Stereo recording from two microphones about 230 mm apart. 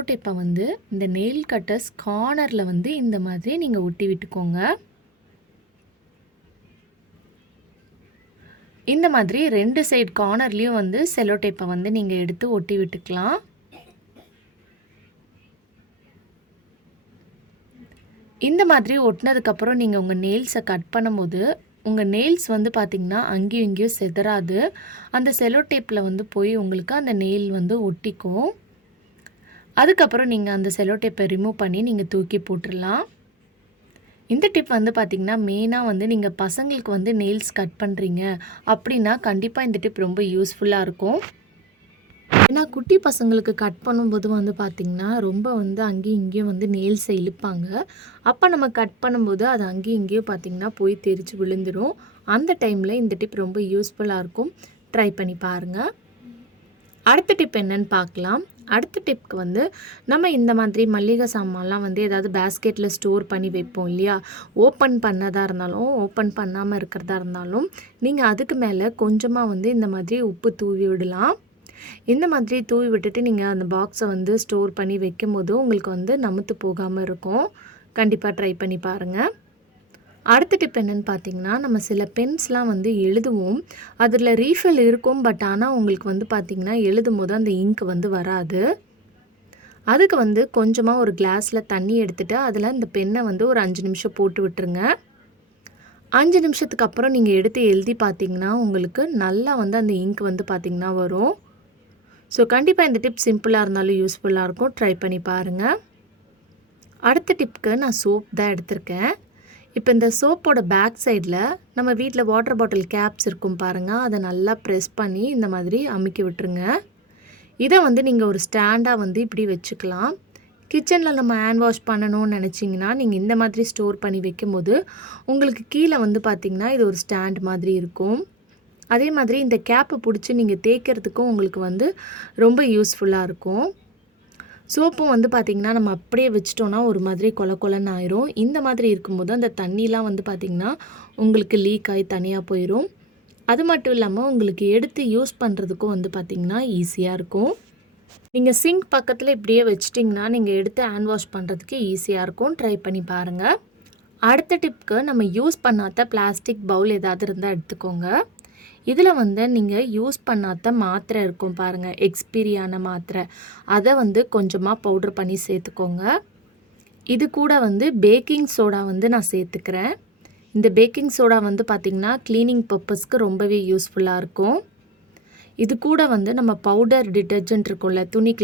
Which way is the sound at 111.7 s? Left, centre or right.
Right.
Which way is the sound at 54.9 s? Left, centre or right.
Right.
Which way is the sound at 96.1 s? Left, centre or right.
Right.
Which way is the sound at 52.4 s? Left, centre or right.
Right.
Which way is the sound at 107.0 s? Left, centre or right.
Right.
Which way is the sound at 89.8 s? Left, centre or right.
Right.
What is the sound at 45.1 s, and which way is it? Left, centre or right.
Speech, right.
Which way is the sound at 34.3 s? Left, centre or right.
Right.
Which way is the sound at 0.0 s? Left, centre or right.
Right.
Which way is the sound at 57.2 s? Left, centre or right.
Right.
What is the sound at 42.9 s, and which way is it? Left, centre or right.
Speech, right.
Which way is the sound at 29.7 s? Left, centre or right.
Right.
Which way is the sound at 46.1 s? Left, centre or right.
Right.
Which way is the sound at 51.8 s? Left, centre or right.
Right.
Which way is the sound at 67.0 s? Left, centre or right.
Right.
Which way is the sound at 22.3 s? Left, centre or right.
Right.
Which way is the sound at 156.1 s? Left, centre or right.
Right.